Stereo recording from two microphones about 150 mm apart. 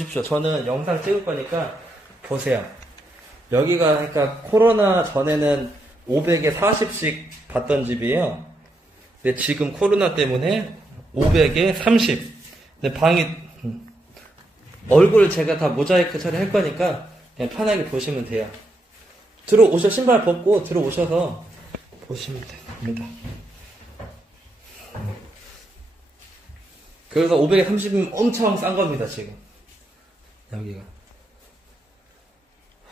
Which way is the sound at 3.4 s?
20° right (ahead or behind).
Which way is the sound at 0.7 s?
5° right (ahead or behind).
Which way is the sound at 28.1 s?
20° right (ahead or behind).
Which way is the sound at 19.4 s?
10° right (ahead or behind).